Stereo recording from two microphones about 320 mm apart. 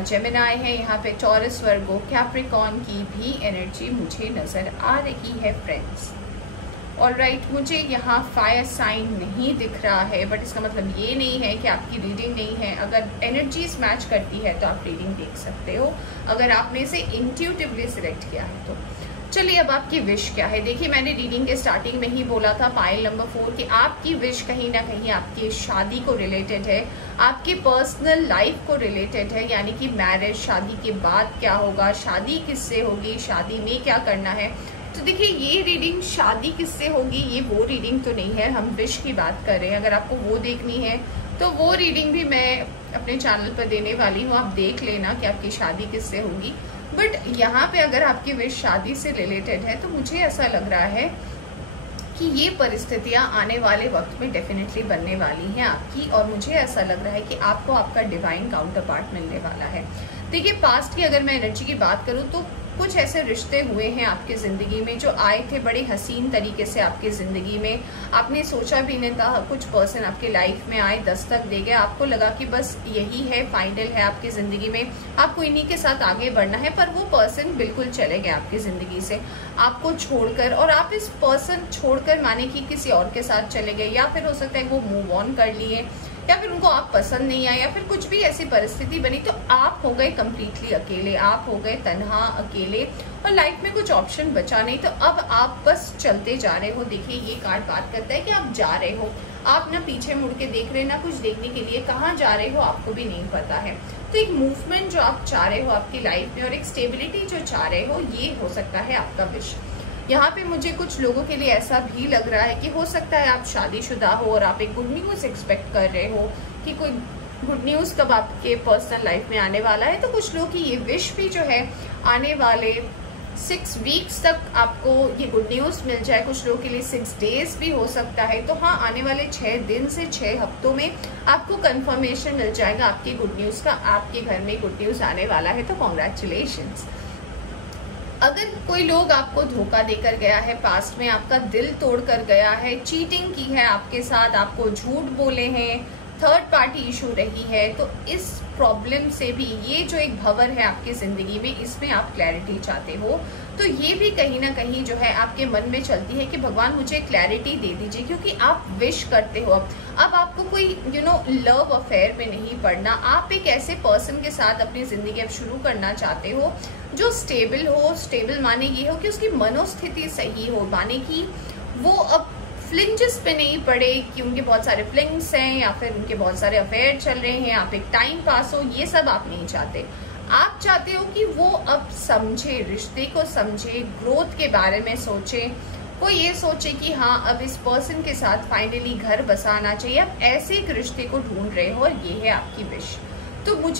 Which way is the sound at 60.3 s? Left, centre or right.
Left.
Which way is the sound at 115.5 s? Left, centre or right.
Left.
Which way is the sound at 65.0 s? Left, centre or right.
Left.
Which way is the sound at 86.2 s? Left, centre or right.
Left.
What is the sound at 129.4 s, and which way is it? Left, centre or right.
A woman's voice, left.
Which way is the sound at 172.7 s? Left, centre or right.
Left.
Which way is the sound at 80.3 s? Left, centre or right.
Left.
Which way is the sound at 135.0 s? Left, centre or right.
Left.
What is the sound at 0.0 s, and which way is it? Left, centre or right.
A woman's voice, left.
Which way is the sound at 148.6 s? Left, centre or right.
Left.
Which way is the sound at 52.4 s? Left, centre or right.
Left.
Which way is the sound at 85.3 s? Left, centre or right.
Left.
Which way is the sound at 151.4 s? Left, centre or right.
Left.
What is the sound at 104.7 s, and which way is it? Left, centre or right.
A woman's voice, left.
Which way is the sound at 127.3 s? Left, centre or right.
Left.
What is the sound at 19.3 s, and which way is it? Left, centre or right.
A woman's voice, left.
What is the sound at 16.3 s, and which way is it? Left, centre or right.
A woman's voice, left.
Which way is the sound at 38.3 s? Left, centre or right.
Left.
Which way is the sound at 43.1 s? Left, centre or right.
Left.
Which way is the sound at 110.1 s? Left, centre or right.
Left.